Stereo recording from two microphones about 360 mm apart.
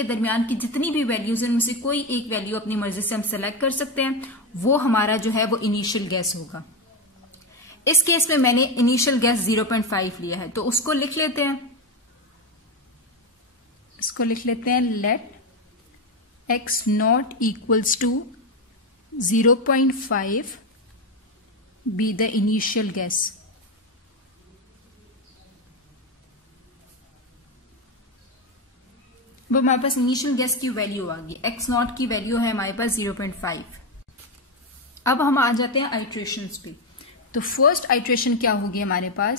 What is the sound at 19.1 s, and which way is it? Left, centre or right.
A woman's voice, left.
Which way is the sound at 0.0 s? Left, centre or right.
Centre.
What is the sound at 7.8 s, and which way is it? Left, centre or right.
A woman's voice, centre.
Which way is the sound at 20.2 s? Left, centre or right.
Left.